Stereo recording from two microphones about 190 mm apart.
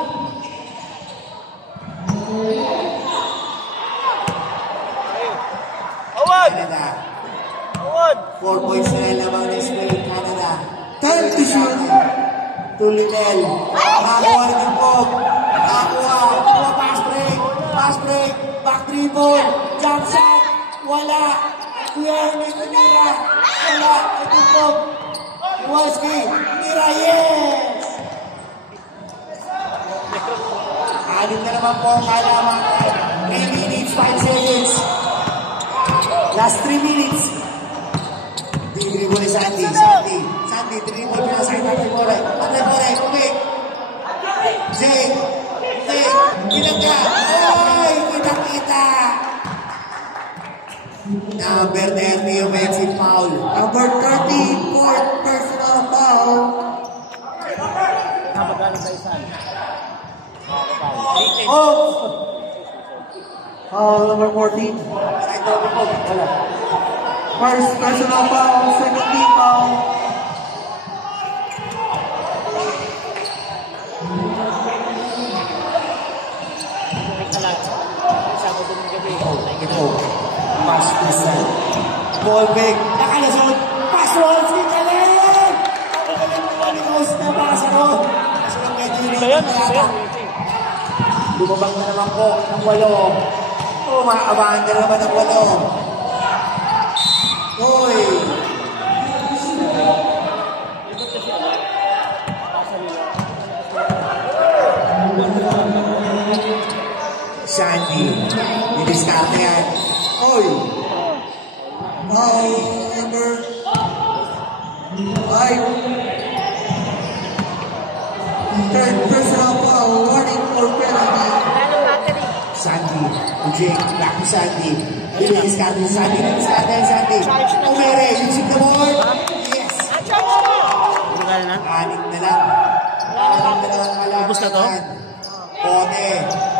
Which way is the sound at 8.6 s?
35° left (ahead or behind).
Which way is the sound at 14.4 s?
35° left (ahead or behind).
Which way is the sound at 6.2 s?
Centre (ahead or behind).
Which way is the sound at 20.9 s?
30° right (ahead or behind).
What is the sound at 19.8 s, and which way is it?
Music, 35° right (ahead or behind).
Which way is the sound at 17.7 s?
25° right (ahead or behind).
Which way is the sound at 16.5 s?
30° left (ahead or behind).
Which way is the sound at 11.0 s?
30° left (ahead or behind).